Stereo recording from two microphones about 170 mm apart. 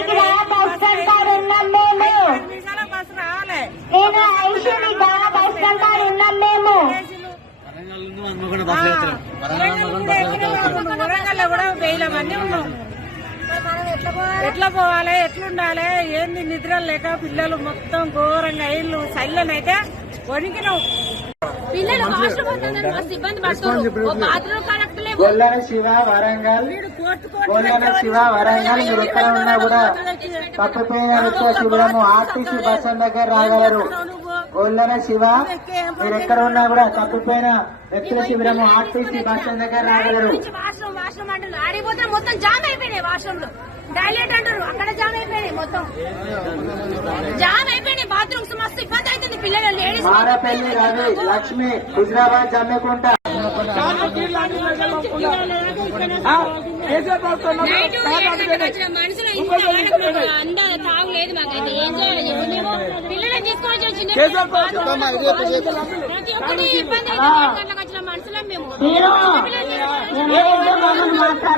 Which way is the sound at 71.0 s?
20° left (ahead or behind).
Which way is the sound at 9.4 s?
30° right (ahead or behind).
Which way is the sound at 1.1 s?
25° left (ahead or behind).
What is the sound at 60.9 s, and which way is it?
A woman's voice, 50° right (ahead or behind).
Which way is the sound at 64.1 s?
15° left (ahead or behind).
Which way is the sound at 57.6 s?
75° right (ahead or behind).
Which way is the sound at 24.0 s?
Centre (ahead or behind).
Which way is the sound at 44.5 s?
10° left (ahead or behind).